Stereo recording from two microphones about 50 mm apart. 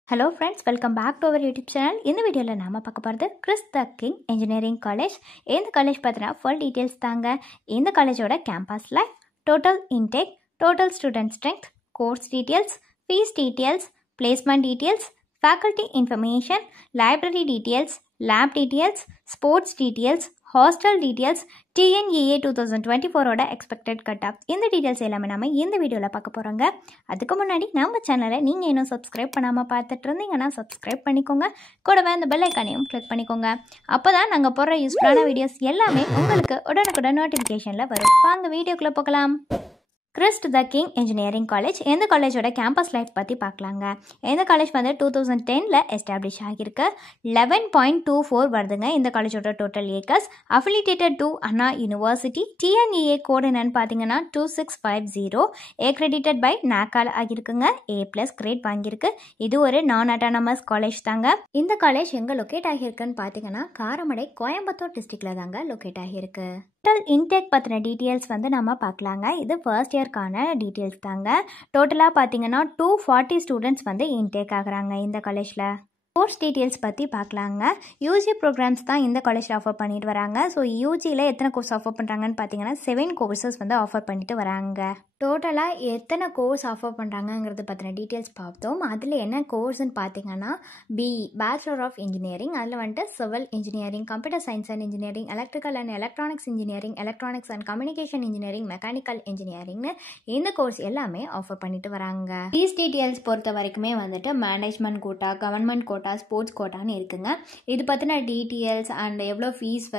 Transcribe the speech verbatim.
Hello friends, welcome back to our YouTube channel. In the video la nama paaka poradhu Chris the King Engineering College. In the college pathina full details thaanga. In the college oda campus life, total intake, total student strength, course details, fees details, placement details, faculty information, library details, lab details, sports details, hostel details, T N E A twenty twenty-four oda expected cut off. இந்த details எல்லாமே நாம இந்த வீடியோல பார்க்க போறோங்க. அதுக்கு முன்னாடி நம்ம சேனலை நீங்க இன்னும் subscribe பண்ணாம பார்த்துட்டு இருந்தீங்கன்னா subscribe பண்ணிக்கோங்க. கூடவே அந்த bell icon-ஐயும் click பண்ணிக்கோங்க. அப்பதான் நாங்க போற யூஸ்ஃபுல்லான வீடியோஸ் எல்லாமே உங்களுக்கு உடனுக்குடன் நோட்டிஃபிகேஷன்ல வரும். வாங்க வீடியோக்குள்ள போகலாம். Chris the King Engineering College இந்த காலேஜோட கேம்பஸ் லைஃப் பற்றி பார்க்கலாங்க. இந்த காலேஜ் வந்து டூ தௌசண்ட் டெனில் எஸ்டாப்ளிஷ் ஆகியிருக்கு. லெவன் பாயிண்ட் டூ ஃபோர் வருதுங்க இந்த காலேஜோட total acres. Affiliated to Anna university. T N E A code என்னன்னு பார்த்தீங்கன்னா two six five zero. ஏக்ரெடிட்டட் by நாக்கால் ஆகியிருக்குங்க. A plus great வாங்கியிருக்கு. இது ஒரு நான் அட்டானமஸ் காலேஜ் தாங்க. இந்த காலேஜ் எங்கே லொக்கேட் ஆகியிருக்குன்னு பார்த்தீங்கன்னா காரமடை கோயம்புத்தூர் டிஸ்ட்ரிக்டில் தாங்க லொக்கேட் ஆகியிருக்கு. டோட்டல் இன்டேக் பற்றின டீட்டெயில்ஸ் வந்து நம்ம பார்க்கலாங்க. இது ஃபர்ஸ்ட் இயர்க்கான டீட்டெயில்ஸ் தாங்க. டோட்டலாக பார்த்தீங்கன்னா டூ ஃபார்ட்டி ஸ்டூடெண்ட்ஸ் வந்து இன்டேக் ஆகுறாங்க இந்த காலேஜில். கோர்ஸ் டீட்டெயில்ஸ் பற்றி பார்க்கலாங்க. யூஜி ப்ரோக்ராம்ஸ் தான் இந்த காலேஜில் ஆஃபர் பண்ணிட்டு வராங்க. ஸோ யூஜியில் எத்தனை கோர்ஸ் ஆஃபர் பண்ணுறாங்கன்னு பார்த்தீங்கன்னா செவன் கோர்சஸ் வந்து ஆஃபர் பண்ணிட்டு வராங்க. டோட்டலாக எத்தனை கோர்ஸ் ஆஃபர் பண்ணுறாங்கங்கிறது பற்றின டீட்டெயில்ஸ் பார்த்தோம். அதில் என்ன கோர்ஸ்ன்னு பார்த்தீங்கன்னா பிஇ பேச்சுலர் ஆஃப் இன்ஜினியரிங், அதில் வந்துட்டு civil engineering, computer science and engineering, electrical and electronics engineering, electronics and communication engineering, mechanical இன்ஜினியரிங்னு இந்த கோர்ஸ் எல்லாமே ஆஃபர் பண்ணிட்டு வராங்க. ஃபீஸ் டீட்டெயில்ஸ் பொறுத்த வரைக்குமே வந்துட்டு management quota, government quota, sports கோட்டான்னு இருக்குங்க. இது பற்றின டீட்டெயில்ஸ் அண்ட் எவ்வளோ ஃபீஸ்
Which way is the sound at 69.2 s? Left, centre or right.
Left.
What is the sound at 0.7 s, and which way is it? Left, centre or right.
Speech, left.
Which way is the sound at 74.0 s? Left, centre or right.
Left.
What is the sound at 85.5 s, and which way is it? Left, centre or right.
A woman's voice, left.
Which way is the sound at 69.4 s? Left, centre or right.
Left.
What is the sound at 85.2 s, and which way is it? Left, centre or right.
Speech, left.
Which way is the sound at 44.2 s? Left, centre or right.
Left.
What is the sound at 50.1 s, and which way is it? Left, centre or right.
A woman's voice, centre.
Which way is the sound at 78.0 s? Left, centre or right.
Left.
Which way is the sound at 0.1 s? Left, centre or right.
Left.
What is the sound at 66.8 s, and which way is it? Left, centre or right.
Speech, left.